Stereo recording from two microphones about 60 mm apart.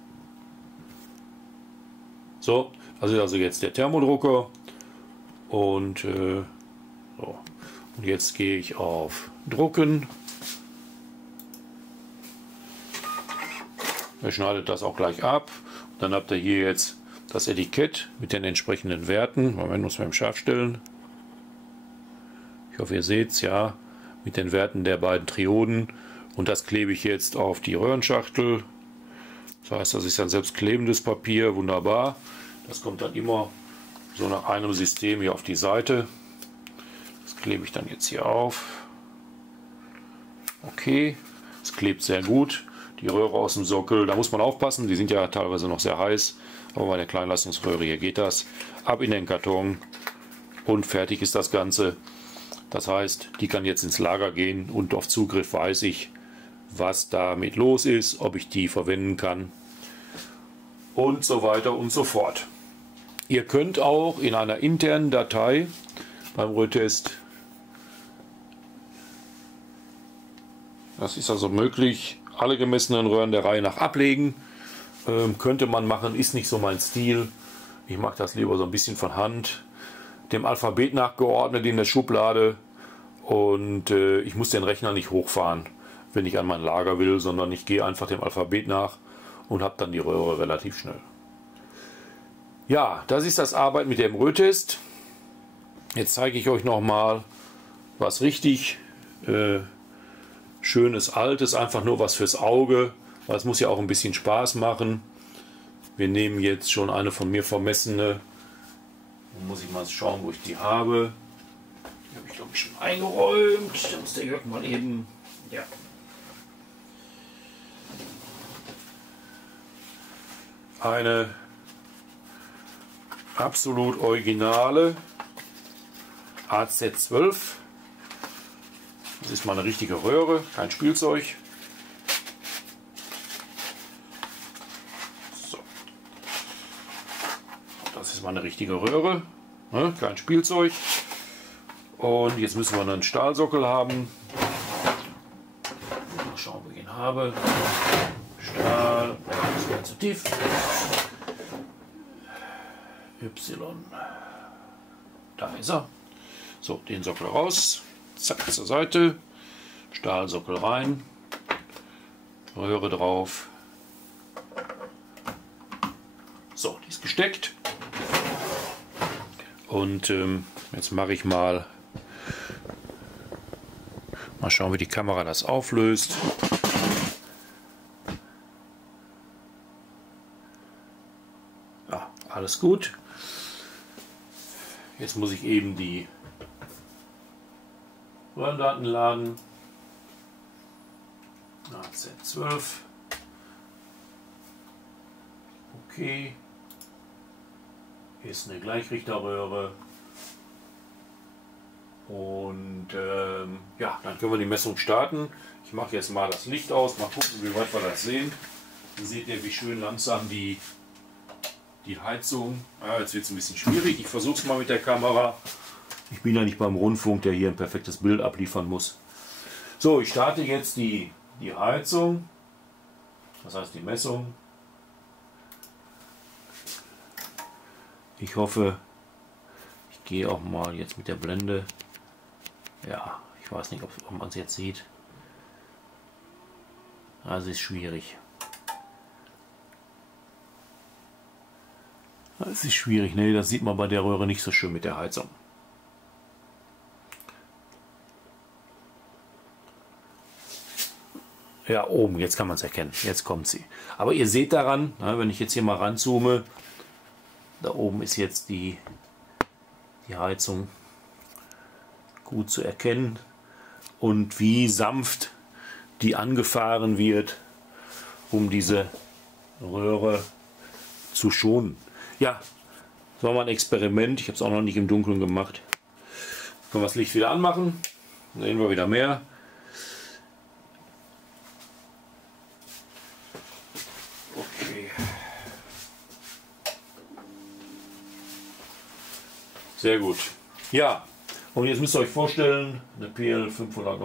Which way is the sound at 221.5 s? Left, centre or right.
Left.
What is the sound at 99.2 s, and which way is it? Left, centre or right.
Speech, right.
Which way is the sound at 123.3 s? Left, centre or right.
Right.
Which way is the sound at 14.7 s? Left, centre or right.
Centre.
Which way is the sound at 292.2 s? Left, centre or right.
Centre.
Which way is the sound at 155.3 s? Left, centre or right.
Centre.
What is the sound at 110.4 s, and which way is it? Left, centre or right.
Speech, right.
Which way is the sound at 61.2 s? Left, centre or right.
Right.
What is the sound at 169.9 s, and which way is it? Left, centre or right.
Speech, right.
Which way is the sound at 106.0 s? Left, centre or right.
Centre.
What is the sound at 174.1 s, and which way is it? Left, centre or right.
Speech, centre.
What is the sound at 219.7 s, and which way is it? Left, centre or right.
Speech, left.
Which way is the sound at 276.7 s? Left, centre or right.
Left.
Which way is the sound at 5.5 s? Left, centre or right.
Centre.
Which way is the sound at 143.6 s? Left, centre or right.
Right.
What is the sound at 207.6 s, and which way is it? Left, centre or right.
Speech, centre.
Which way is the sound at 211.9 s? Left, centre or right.
Centre.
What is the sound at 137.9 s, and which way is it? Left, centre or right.
Speech, right.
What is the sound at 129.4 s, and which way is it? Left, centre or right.
Speech, right.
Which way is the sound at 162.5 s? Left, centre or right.
Centre.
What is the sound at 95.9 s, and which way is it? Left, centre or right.
Speech, left.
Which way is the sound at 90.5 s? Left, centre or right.
Left.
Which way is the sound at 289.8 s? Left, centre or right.
Centre.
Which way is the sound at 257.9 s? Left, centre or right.
Centre.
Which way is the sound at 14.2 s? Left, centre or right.
Right.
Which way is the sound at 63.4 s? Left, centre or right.
Centre.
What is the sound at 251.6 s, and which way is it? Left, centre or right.
Speech, left.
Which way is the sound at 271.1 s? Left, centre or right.
Left.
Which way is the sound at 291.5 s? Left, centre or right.
Left.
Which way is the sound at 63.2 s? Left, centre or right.
Right.